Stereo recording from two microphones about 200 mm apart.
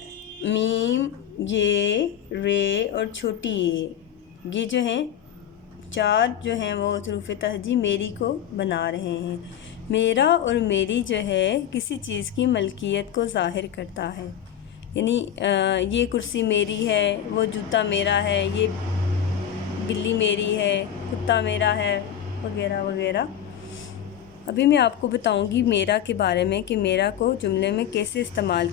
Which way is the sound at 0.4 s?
70° left (ahead or behind).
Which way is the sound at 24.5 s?
60° left (ahead or behind).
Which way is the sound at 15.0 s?
65° left (ahead or behind).